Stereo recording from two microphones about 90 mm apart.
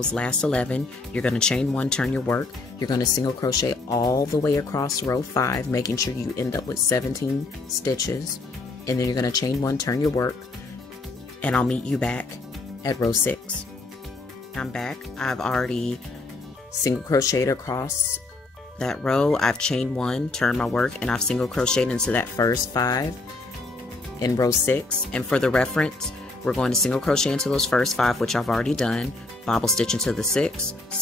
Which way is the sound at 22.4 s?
40° left (ahead or behind).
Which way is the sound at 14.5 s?
5° left (ahead or behind).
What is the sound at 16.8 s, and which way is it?
Speech, 40° left (ahead or behind).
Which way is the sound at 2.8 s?
50° left (ahead or behind).